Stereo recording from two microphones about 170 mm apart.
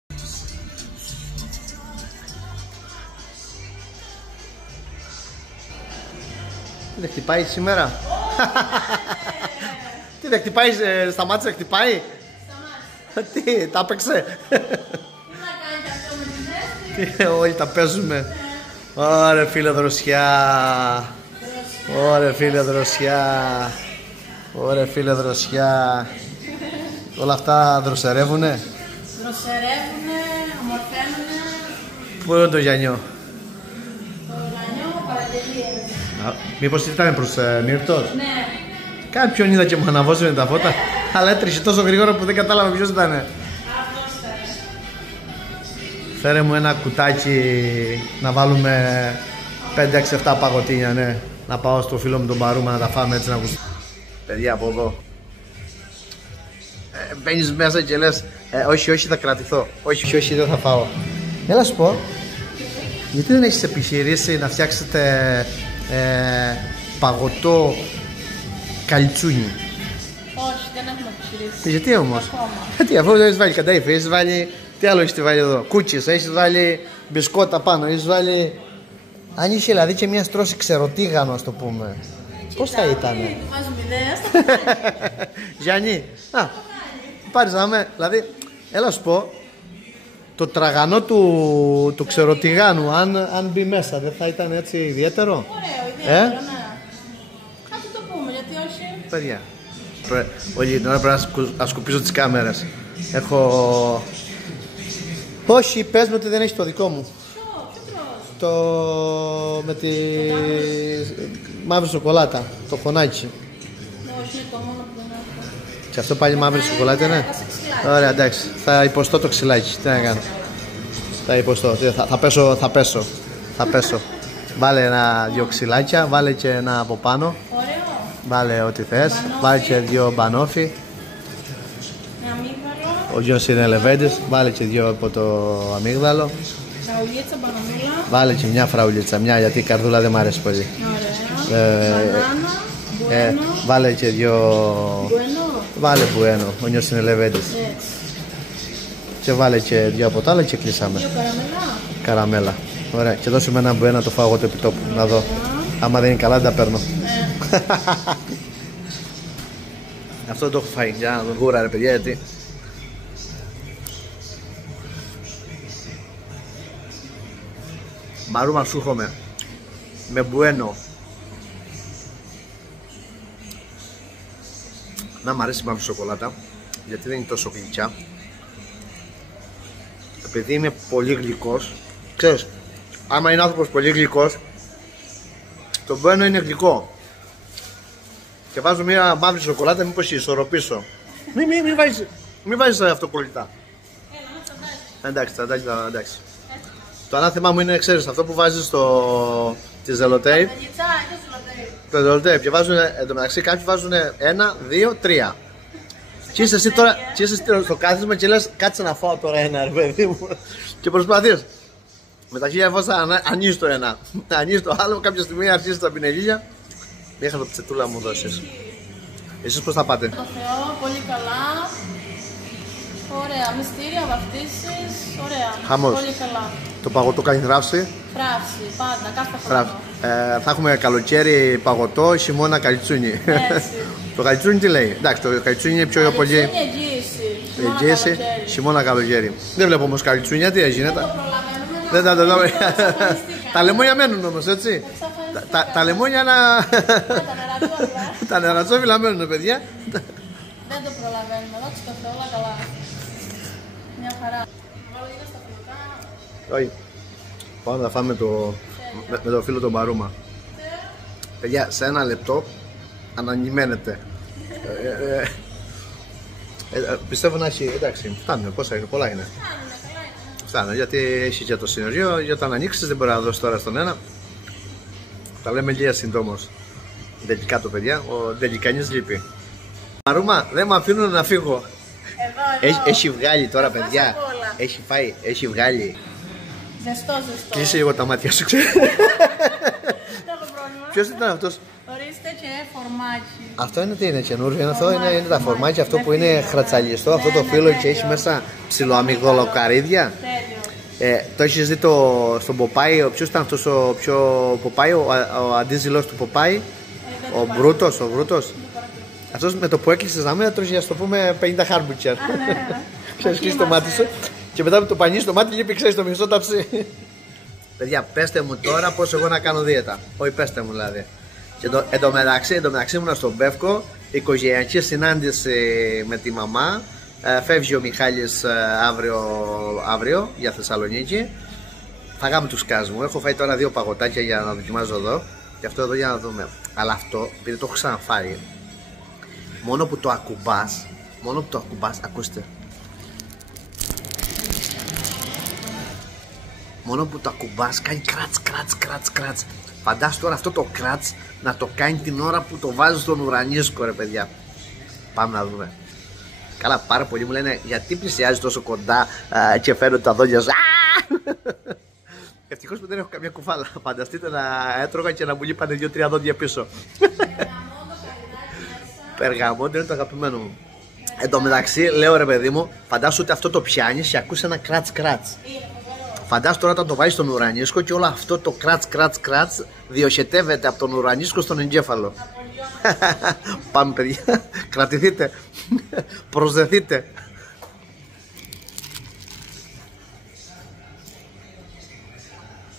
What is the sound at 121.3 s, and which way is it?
A man's voice, 45° left (ahead or behind).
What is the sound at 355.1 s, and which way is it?
A man's voice, 20° left (ahead or behind).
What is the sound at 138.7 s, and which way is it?
Speech, 30° left (ahead or behind).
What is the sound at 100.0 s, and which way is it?
A man's voice, centre (ahead or behind).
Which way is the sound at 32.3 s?
10° left (ahead or behind).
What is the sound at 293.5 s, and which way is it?
Speech, 15° left (ahead or behind).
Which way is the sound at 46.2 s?
5° left (ahead or behind).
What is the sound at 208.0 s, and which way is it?
Speech, 20° left (ahead or behind).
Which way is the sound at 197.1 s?
35° left (ahead or behind).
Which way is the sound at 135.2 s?
30° left (ahead or behind).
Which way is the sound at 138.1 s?
30° left (ahead or behind).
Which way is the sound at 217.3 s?
10° left (ahead or behind).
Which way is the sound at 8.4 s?
10° left (ahead or behind).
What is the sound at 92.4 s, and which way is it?
A man's voice, 25° left (ahead or behind).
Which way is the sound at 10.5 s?
5° left (ahead or behind).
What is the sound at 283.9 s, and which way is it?
Speech, 55° left (ahead or behind).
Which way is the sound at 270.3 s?
5° left (ahead or behind).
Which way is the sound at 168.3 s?
Centre (ahead or behind).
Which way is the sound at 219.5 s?
15° left (ahead or behind).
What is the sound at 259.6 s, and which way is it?
Speech, 5° right (ahead or behind).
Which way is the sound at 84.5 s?
10° left (ahead or behind).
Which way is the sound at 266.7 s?
15° left (ahead or behind).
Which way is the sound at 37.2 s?
20° left (ahead or behind).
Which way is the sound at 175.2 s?
5° left (ahead or behind).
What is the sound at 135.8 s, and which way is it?
Speech, 25° left (ahead or behind).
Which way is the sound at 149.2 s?
15° left (ahead or behind).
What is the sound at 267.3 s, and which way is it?
Speech, 25° left (ahead or behind).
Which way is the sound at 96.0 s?
35° left (ahead or behind).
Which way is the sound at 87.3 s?
25° left (ahead or behind).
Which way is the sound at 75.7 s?
20° left (ahead or behind).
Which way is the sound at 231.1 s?
20° left (ahead or behind).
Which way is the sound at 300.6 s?
15° left (ahead or behind).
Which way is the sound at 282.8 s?
40° left (ahead or behind).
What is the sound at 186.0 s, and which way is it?
A man's voice, 20° left (ahead or behind).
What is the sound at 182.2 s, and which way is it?
A man's voice, 25° left (ahead or behind).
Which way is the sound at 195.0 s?
15° left (ahead or behind).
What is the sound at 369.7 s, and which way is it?
A woman's voice, 10° left (ahead or behind).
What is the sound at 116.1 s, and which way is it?
Speech, 30° left (ahead or behind).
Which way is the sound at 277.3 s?
15° left (ahead or behind).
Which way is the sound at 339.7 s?
Centre (ahead or behind).